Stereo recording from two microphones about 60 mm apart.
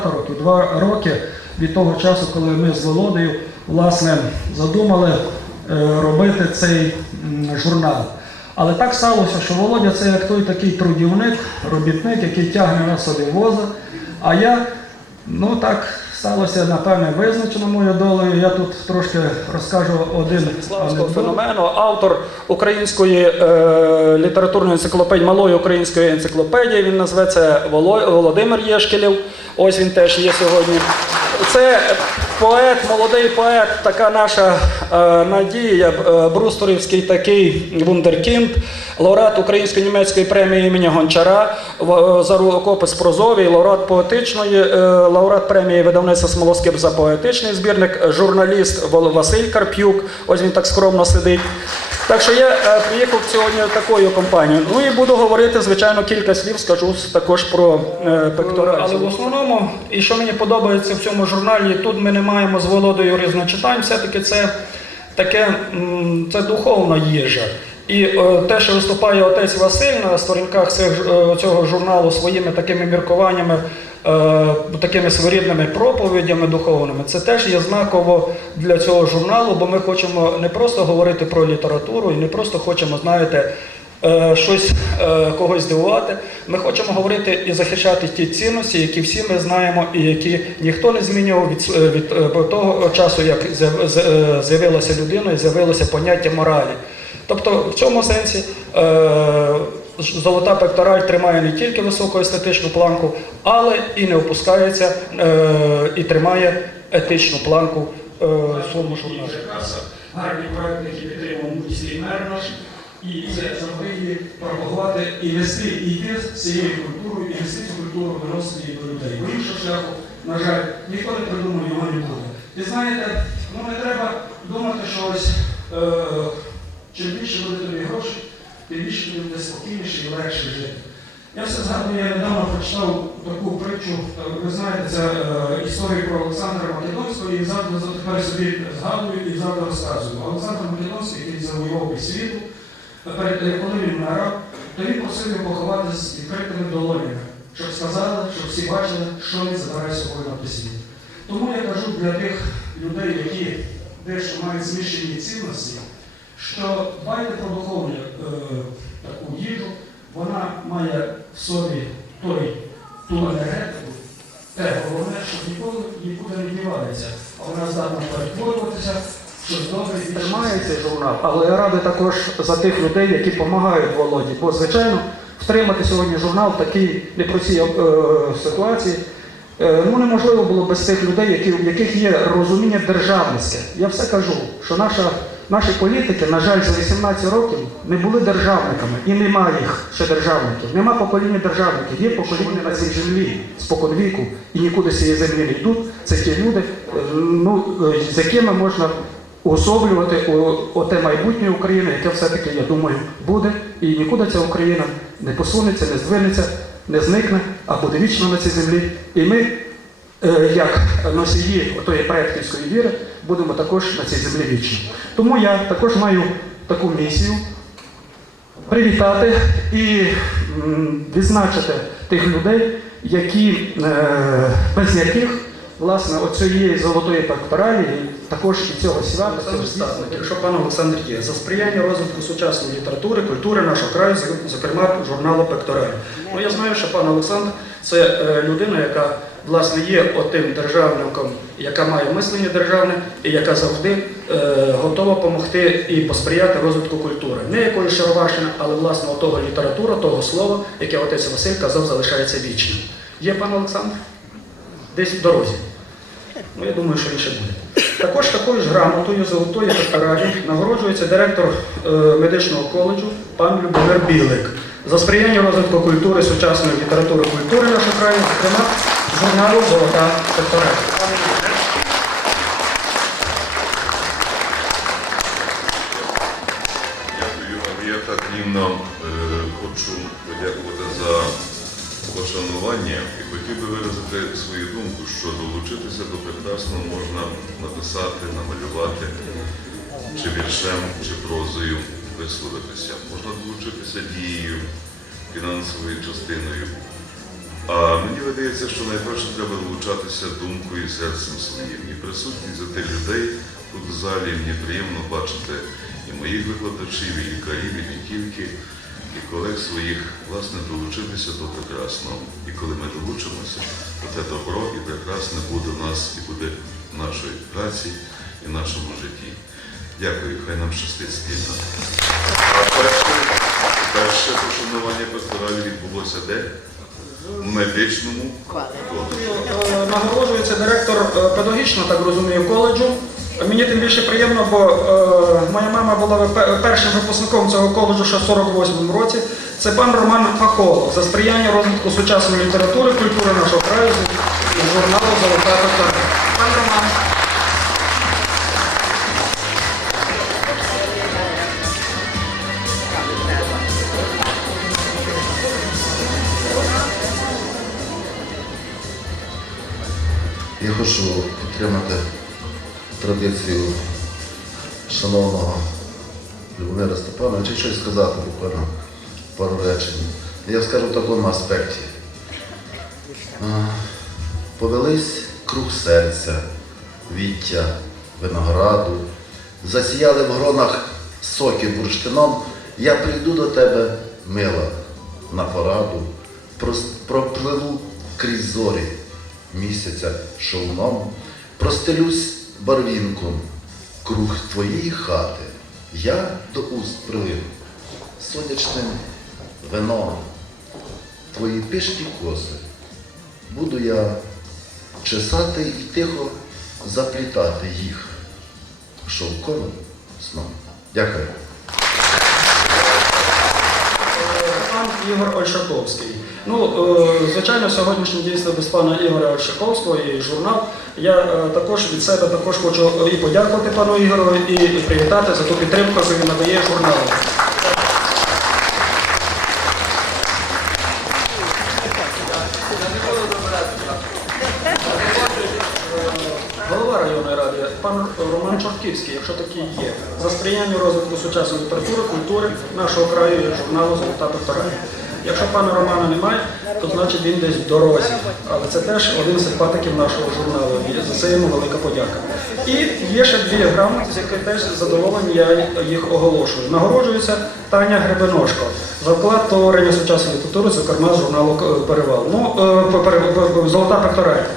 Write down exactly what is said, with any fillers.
роки. Два роки від того часу, коли ми з Володею, власне, задумали робити цей журнал. Але так сталося, що Володя – це як той такий трудівник, робітник, який тягне на собі воза. А я, ну так сталося, напевне, визначено моєю долею. Я тут трошки розкажу один феномену. Автор української е, літературної енциклопедії, малої української енциклопедії, він називається Володимир Єшкелєв. Ось він теж є сьогодні. Це поет, молодий поет, така наша е, надія, е, брусторівський такий вундеркінд, лауреат Українсько-німецької премії імені Гончара, в, за рукопис прозовий, лауреат поетичної, е, лауреат премії видавництва Смолоскип за поетичний збірник, журналіст Василь Карп'юк, ось він так скромно сидить. Так що я е, приїхав сьогодні такою компанією. Ну і буду говорити, звичайно, кілька слів скажу також про е, пектораль. Але в основному, і що мені подобається в цьому журналі, тут ми не маємо з Володою різночитань, все-таки це таке, це духовна їжа. І е, те, що виступає отець Василь на сторінках цього журналу своїми такими міркуваннями, е, такими своєрідними проповідями духовними, це теж є знаково для цього журналу, бо ми хочемо не просто говорити про літературу і не просто хочемо, знаєте, е, щось е, когось здивувати. Ми хочемо говорити і захищати ті цінності, які всі ми знаємо і які ніхто не змінював від, від того часу, як з'явилася людина і з'явилося поняття моралі. Тобто в цьому сенсі е, золота пектораль тримає не тільки високу естетичну планку, але і не опускається е, і тримає етичну планку е, в своєму журналі. Гарні проекти, які підтримує мультський мер наш, і це завжди її пропагувати і вести, і йти з цією культурою, і вести цю культуру, виносити її до людей. Бо іншого шляху, на жаль, ніхто не придумав, його не буде. І знаєте, ну не треба думати, що ось е, чим більше буде тобі грошей, тим більше тобі буде спокійніше і легше жити. Я все згадую, я недавно прочитав таку притчу, ви знаєте, це е, історія про Олександра Македонського, і завжди тепер собі згадую і завжди розказую. Олександр Македонський, який завоював весь світу, коли він вмирав, то він просив його поховати з відкритими долонями, щоб сказали, щоб всі бачили, що він забирає з собою на той світ. Тому я кажу для тих людей, які дещо мають змішані цінності, що дбайте про духовну е, таку їжу, вона має в собі той, ту енергетику, те головне, що ніколи нікуди не дівається, а вона здатна перетворюватися, щось добре і тримає цей журнал. Але я радий також за тих людей, які допомагають Володі, бо, звичайно, втримати сьогодні журнал в такій непростій е, ситуації, е, ну, неможливо було без тих людей, які, в яких є розуміння державницьке. Я все кажу, що наша Наші політики, на жаль, за вісімнадцять років не були державниками, і немає їх ще державників. Нема покоління державників, є покоління на цій землі, споконвіку, і нікуди з цієї землі не йдуть. Це ті люди, ну, з якими можна уособлювати оте майбутнє України, яке все-таки, я думаю, буде, і нікуди ця Україна не посунеться, не здвинеться, не зникне, а буде вічно на цій землі. І ми, як носії отої предківської віри, будемо також на цій землі вічні. Тому я також маю таку місію привітати і відзначити тих людей, які, без яких, власне, оцієї золотої пекторалі, також і цього свята. Якщо пан Олександр є, за сприяння розвитку сучасної літератури, культури нашого краю, зокрема журналу «Пектораль». Ну, я знаю, що пан Олександр – це людина, яка, власне, є отим державником яка має мислення державне і яка завжди е, готова допомогти і посприяти розвитку культури. Не якоїсь шароварщини, але власне того література, того слова, яке отець Василь казав, залишається вічним. Є пан Олександр? Десь в дорозі. Ну, я думаю, що він ще буде. Також такою ж грамотою золотої Тараді нагороджується директор е, медичного коледжу пан Любомир Білик за сприяння розвитку культури, сучасної літератури, культури нашого краю, зокрема, журналу «Золота Тараді». Я так рівно е, хочу подякувати за пошанування і хотів би виразити свою думку, що долучитися до прекрасного можна написати, намалювати, чи віршем, чи прозою висловитися. Можна долучитися дією, фінансовою частиною. А мені видається, що найперше треба долучатися думкою і серцем своїм. І присутність за тих людей тут в залі мені приємно бачити і моїх викладачів, і лікарів, і не тільки, і колег своїх, власне, долучитися до прекрасного. І коли ми долучимося, то те добро і прекрасне буде в нас і буде в нашій праці і в нашому житті. Дякую, хай нам щастить спільно. А перше, перше пошанування пасторалі відбулося де? В медичному коледжі. Нагороджується директор педагогічного, так розумію, коледжу. Мені тим більше приємно, бо е, моя мама була першим випускником цього коледжу ще в сорок восьмому році. Це пан Роман Фахолов за сприяння розвитку сучасної літератури, культури нашого краю з журналу «Золота Тараді». Пан Роман. Я хочу підтримати традицію шановного Любомира Степановича і щось сказати буквально пару речень. Я скажу в такому аспекті. Повелись круг серця, віття, винограду, засіяли в гронах соки бурштином, я прийду до тебе, мила, на пораду, пропливу крізь зорі місяця шовном, простелюсь барвінком, круг твоєї хати, я до уст прилину сонячним вином, твої пишні коси, буду я чесати і тихо заплітати їх шовковим сном. Дякую. Пан Ігор Ольшаковський. Ну, звичайно, сьогоднішнє дійство без пана Ігоря Ольшаковського і журнал. Я також від себе також хочу і подякувати пану Ігору, і привітати за ту підтримку, яку він надає журналу. Голова районної ради, пан Роман Чортківський, якщо такий є, за сприяння розвитку сучасної літератури, культури нашого краю і журналу «Золота Тараді». Якщо пана Романа немає, то значить він десь в дорозі. Але це теж один з симпатиків нашого журналу. І за це йому велика подяка. І є ще дві грамоти, з яких теж з задоволенням я їх оголошую. Нагороджується Таня Гребеношко за вклад творення сучасної літератури, зокрема з журналу «Перевал». Ну, «Золота Тараді».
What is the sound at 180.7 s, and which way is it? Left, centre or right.
A man's voice, right.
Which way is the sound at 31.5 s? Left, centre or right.
Centre.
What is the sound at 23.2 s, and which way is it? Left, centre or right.
A man's voice, centre.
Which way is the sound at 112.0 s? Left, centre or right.
Centre.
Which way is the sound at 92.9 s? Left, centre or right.
Left.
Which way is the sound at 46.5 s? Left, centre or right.
Centre.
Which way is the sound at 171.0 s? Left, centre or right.
Right.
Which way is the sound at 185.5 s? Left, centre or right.
Right.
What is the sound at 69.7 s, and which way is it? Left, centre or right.
A man's voice, left.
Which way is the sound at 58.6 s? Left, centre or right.
Left.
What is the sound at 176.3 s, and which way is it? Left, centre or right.
A man's voice, right.